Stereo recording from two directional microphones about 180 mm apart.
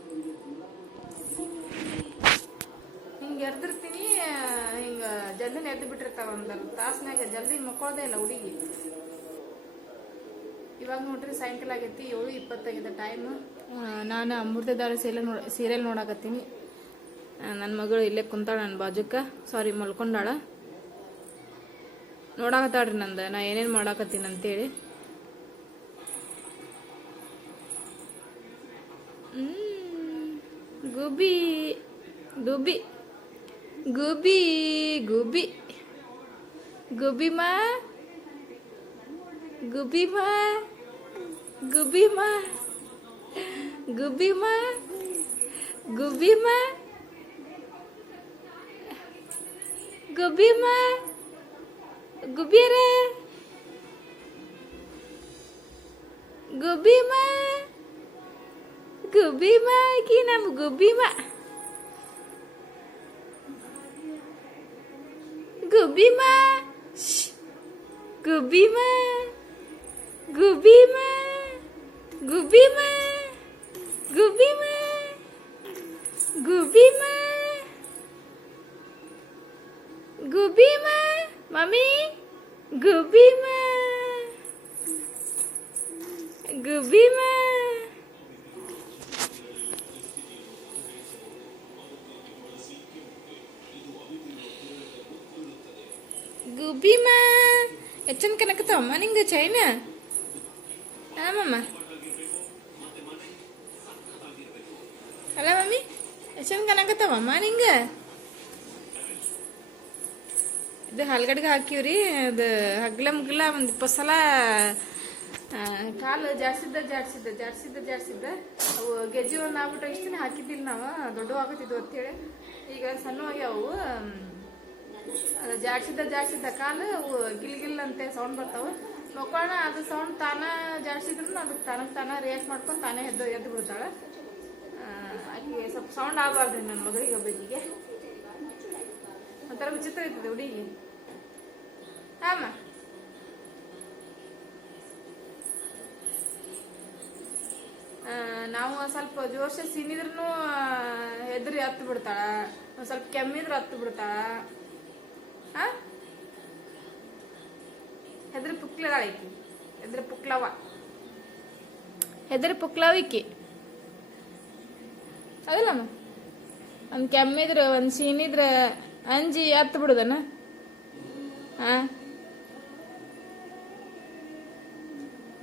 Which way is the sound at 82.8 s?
Centre (ahead or behind).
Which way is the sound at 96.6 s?
20° right (ahead or behind).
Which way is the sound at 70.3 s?
Centre (ahead or behind).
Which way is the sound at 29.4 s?
5° right (ahead or behind).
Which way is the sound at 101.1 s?
15° right (ahead or behind).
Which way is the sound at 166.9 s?
20° left (ahead or behind).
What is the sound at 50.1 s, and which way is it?
A woman's voice, centre (ahead or behind).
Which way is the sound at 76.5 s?
Centre (ahead or behind).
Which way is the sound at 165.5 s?
20° left (ahead or behind).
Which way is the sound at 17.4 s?
5° right (ahead or behind).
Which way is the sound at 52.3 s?
Centre (ahead or behind).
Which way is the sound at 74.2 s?
Centre (ahead or behind).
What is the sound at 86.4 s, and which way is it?
Speech, centre (ahead or behind).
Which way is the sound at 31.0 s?
5° right (ahead or behind).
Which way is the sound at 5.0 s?
Centre (ahead or behind).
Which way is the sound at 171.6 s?
20° left (ahead or behind).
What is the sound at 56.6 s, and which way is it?
Female singing, centre (ahead or behind).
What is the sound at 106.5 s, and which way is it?
A woman's voice, 25° right (ahead or behind).